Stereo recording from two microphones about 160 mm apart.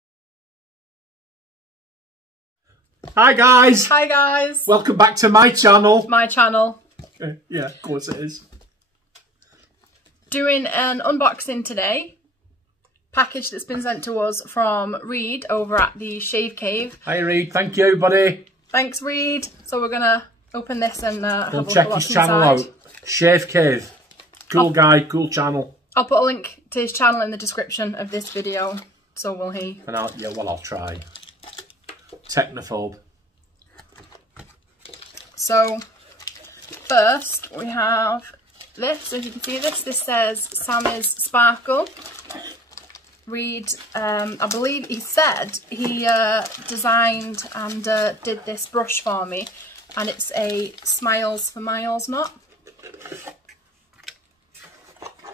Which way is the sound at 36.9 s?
15° left (ahead or behind).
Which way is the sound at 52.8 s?
15° right (ahead or behind).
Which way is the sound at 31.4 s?
35° left (ahead or behind).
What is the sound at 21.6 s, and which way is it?
Speech, 20° right (ahead or behind).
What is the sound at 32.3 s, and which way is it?
Speech, 20° right (ahead or behind).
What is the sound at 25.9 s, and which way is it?
Speech, 15° left (ahead or behind).